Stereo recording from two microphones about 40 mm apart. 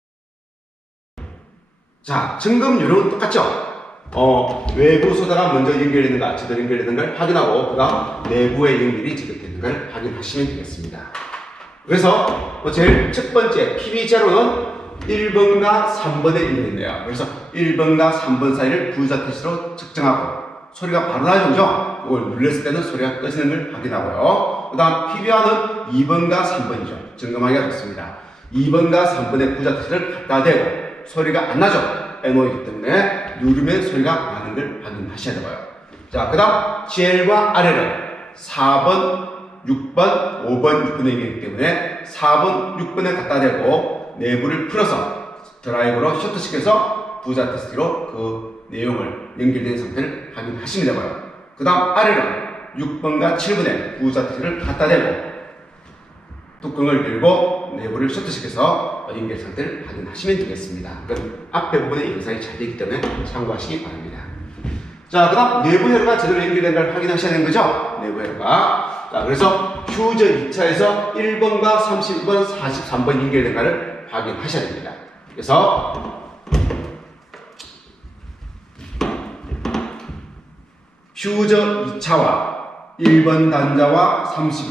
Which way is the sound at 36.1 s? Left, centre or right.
Left.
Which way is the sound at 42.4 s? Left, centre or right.
Centre.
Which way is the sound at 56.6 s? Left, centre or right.
Left.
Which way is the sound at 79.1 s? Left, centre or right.
Left.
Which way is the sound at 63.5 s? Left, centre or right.
Left.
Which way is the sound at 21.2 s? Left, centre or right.
Left.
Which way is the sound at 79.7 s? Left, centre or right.
Centre.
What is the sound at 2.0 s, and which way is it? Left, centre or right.
A man's voice, left.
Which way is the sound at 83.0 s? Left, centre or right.
Centre.